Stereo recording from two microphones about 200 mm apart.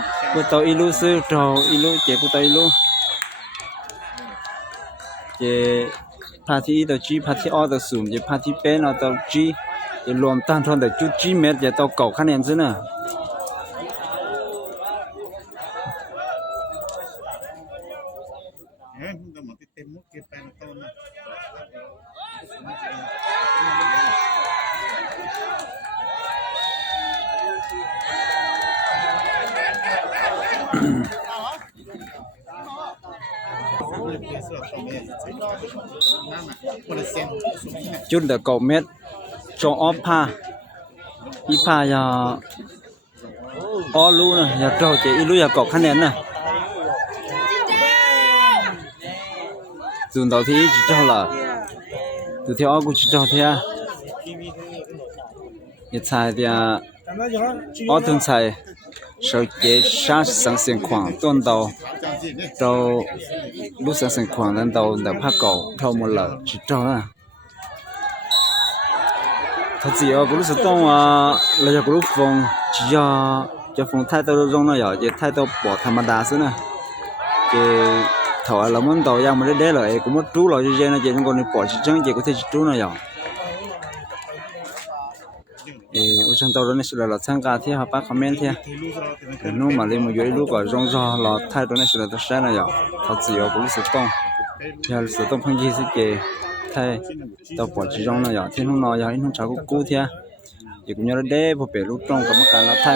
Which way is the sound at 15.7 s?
60° right (ahead or behind).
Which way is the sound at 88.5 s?
60° left (ahead or behind).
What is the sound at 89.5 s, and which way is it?
Speech, centre (ahead or behind).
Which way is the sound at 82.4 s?
Centre (ahead or behind).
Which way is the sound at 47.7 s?
35° right (ahead or behind).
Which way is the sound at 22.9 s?
60° right (ahead or behind).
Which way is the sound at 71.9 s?
55° right (ahead or behind).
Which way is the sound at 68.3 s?
55° right (ahead or behind).